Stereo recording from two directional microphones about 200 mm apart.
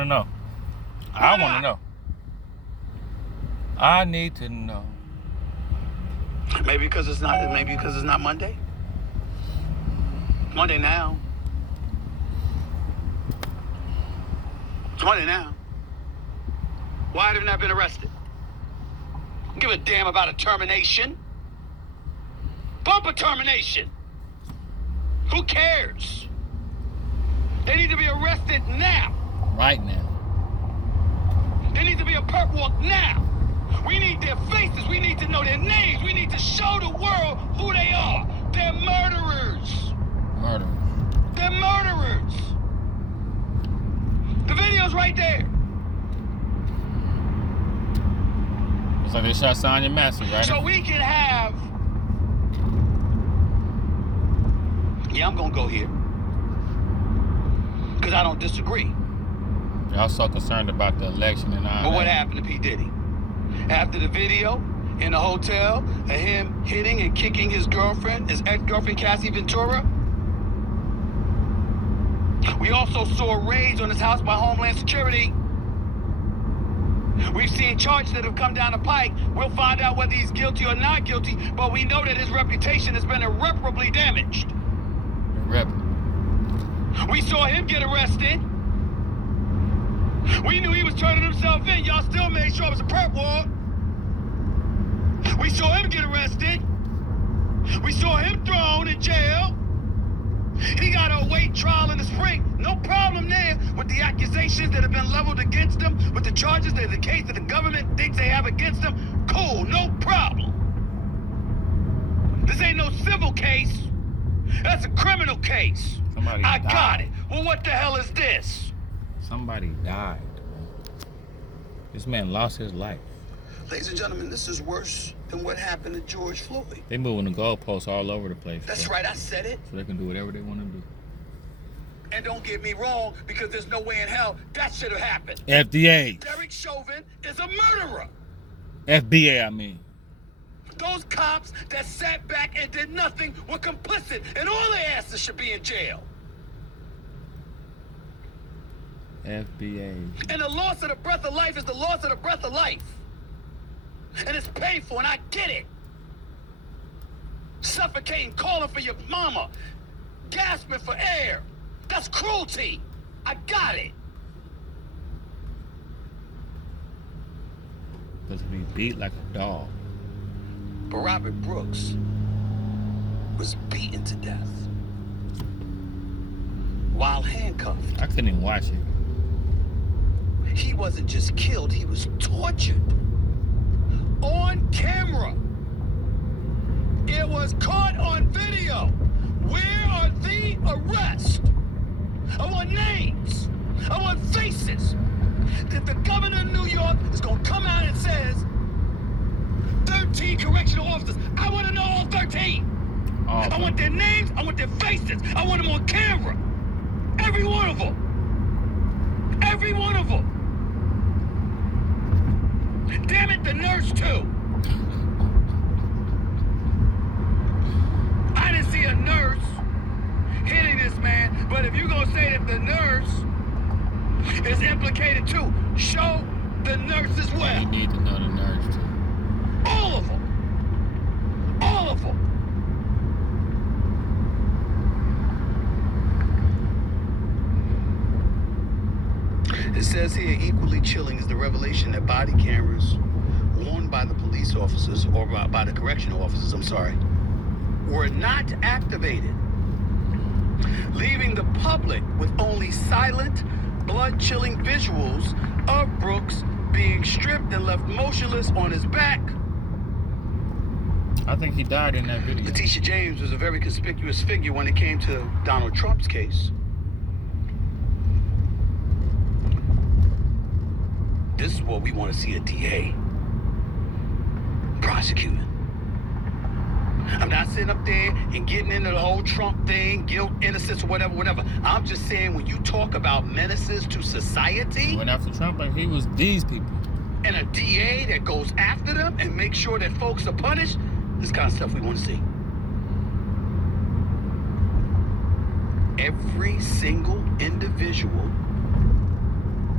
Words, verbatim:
to know. I want to know. I need to know. Maybe because it's not. Maybe because it's not Monday. Monday now. It's Monday now. Why have you not been arrested? Don't give a damn about a termination. Bump a termination. Who cares? They need to be arrested now. Right now. They need to be a perp walk now. We need their faces. We need to know their names. We need to show the world who they are. They're murderers. Murderers. They're murderers. The video's right there. It's like they shot Sonya Massey, right? So we can have... Yeah, I'm gonna go here. Because I don't disagree. Y'all so concerned about the election and all. But what happened to P. Diddy? After the video in the hotel of him hitting and kicking his girlfriend, his ex-girlfriend Cassie Ventura, we also saw raids on his house by Homeland Security. We've seen charges that have come down the pike. We'll find out whether he's guilty or not guilty, but we know that his reputation has been irreparably damaged. Irreparable. We saw him get arrested. We knew he was turning himself in. Y'all still made sure it was a perp walk. We saw him get arrested. We saw him thrown in jail. He got a wait trial in the spring. No problem there with the accusations that have been leveled against him, with the charges that the case that the government thinks they have against him. Cool, no problem. This ain't no civil case. That's a criminal case. Somebody I died. Got it. Well, what the hell is this? Somebody died. This man lost his life. Ladies and gentlemen, this is worse than what happened to George Floyd. They moving the goalposts all over the place. That's bro. Right, I said it. So they can do whatever they want to do. And don't get me wrong, because there's no way in hell that should have happened. F D A. Derek Chauvin is a murderer. F B A, I mean. Those cops that sat back and did nothing were complicit, and all their asses should be in jail. F B A. And the loss of the breath of life is the loss of the breath of life. And it's painful, and I get it. Suffocating, calling for your mama, gasping for air. That's cruelty. I got it. But to be beat like a dog. But Robert Brooks was beaten to death while handcuffed. I couldn't even watch it. He wasn't just killed, he was tortured. On camera. It was caught on video. Where are the arrests? I want names. I want faces. If the governor of New York is going to come out and says thirteen correctional officers, I want to know all thirteen. Oh, I want their names. I want their faces. I want them on camera. Every one of them. Every one of them. Damn it, the nurse too. I didn't see a nurse hitting this man, but if you're gonna say that the nurse is implicated too, show the nurse as well. You need to know the nurse too. All of them. All of them. It says here, equally chilling is the revelation that body cameras worn by the police officers, or by, by the correctional officers, I'm sorry, were not activated, leaving the public with only silent, blood-chilling visuals of Brooks being stripped and left motionless on his back. I think he died in that video. Letitia James was a very conspicuous figure when it came to Donald Trump's case. This is what we want to see a D A prosecuting. I'm not sitting up there and getting into the whole Trump thing, guilt, innocence, or whatever, whatever. I'm just saying, when you talk about menaces to society, he went after Trump like he was these people, and a D A that goes after them and makes sure that folks are punished, this kind of stuff we want to see. Every single individual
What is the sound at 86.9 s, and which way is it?
Speech, 30° right (ahead or behind).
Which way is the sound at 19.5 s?
30° right (ahead or behind).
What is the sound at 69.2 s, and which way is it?
Speech, 30° right (ahead or behind).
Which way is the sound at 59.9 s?
20° left (ahead or behind).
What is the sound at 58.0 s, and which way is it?
Speech, 30° right (ahead or behind).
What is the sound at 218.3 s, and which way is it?
Vehicle, 30° right (ahead or behind).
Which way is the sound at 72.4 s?
30° right (ahead or behind).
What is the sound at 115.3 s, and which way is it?
Vehicle, 35° right (ahead or behind).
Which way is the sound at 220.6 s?
30° right (ahead or behind).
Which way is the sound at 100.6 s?
40° right (ahead or behind).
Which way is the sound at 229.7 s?
35° right (ahead or behind).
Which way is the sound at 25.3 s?
30° right (ahead or behind).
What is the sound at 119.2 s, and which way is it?
Speech, 10° left (ahead or behind).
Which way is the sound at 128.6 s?
35° right (ahead or behind).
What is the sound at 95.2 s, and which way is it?
Speech, 40° right (ahead or behind).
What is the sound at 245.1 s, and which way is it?
Speech, 40° right (ahead or behind).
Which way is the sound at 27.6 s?
30° right (ahead or behind).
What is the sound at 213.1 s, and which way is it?
Vehicle, 30° right (ahead or behind).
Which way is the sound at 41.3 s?
30° right (ahead or behind).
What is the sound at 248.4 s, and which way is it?
Speech, 75° right (ahead or behind).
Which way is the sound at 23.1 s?
30° right (ahead or behind).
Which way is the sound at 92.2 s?
40° right (ahead or behind).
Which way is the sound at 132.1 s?
35° right (ahead or behind).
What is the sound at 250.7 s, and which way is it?
Speech, 75° right (ahead or behind).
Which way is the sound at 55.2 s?
30° right (ahead or behind).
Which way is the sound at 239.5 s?
35° right (ahead or behind).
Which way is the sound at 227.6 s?
20° left (ahead or behind).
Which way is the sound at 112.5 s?
35° right (ahead or behind).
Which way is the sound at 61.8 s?
30° right (ahead or behind).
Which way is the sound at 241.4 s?
40° right (ahead or behind).